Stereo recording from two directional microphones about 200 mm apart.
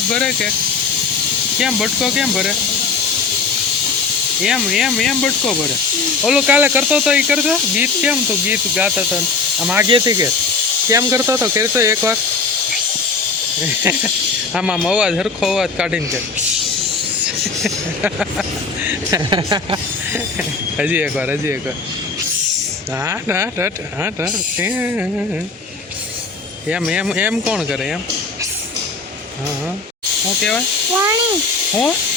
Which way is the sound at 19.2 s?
25° right (ahead or behind).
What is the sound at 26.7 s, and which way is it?
Speech, 5° right (ahead or behind).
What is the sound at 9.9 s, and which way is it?
Speech, 20° right (ahead or behind).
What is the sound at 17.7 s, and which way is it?
Speech, 5° right (ahead or behind).